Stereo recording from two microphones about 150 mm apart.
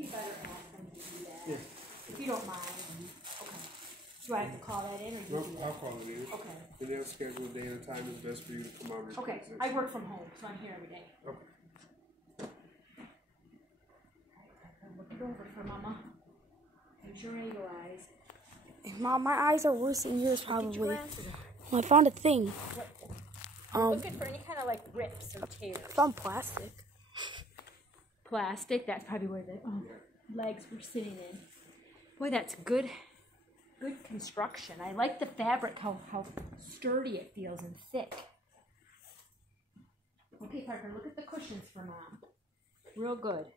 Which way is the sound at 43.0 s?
30° right (ahead or behind).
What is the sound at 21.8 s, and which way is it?
Speech, 50° right (ahead or behind).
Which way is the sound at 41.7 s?
40° right (ahead or behind).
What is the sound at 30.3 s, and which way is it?
A woman's voice, 50° left (ahead or behind).